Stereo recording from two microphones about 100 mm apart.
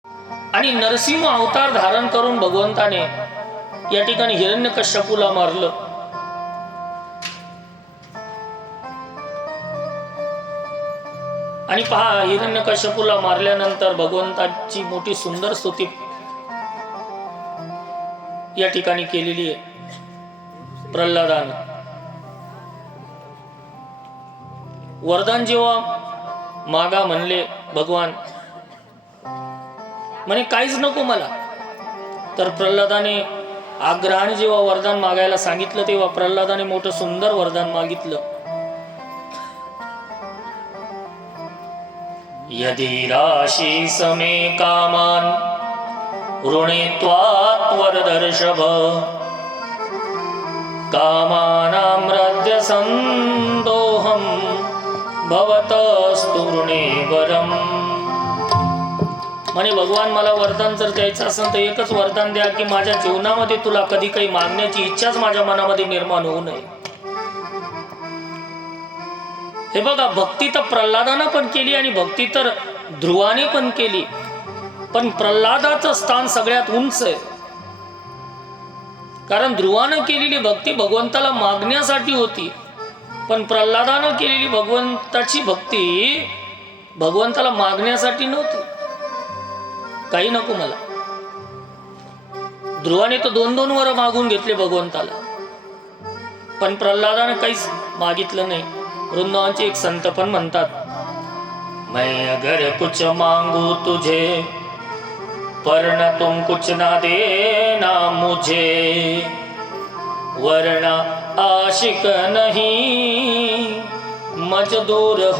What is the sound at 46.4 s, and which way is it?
Speech, 10° left (ahead or behind).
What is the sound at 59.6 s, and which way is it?
Speech, 10° left (ahead or behind).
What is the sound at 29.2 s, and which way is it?
Music, 25° left (ahead or behind).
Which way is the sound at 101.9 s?
5° left (ahead or behind).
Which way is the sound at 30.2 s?
10° left (ahead or behind).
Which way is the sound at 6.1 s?
15° left (ahead or behind).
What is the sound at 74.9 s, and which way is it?
A man's voice, 5° left (ahead or behind).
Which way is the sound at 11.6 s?
10° left (ahead or behind).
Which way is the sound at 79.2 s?
5° left (ahead or behind).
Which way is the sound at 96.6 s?
5° left (ahead or behind).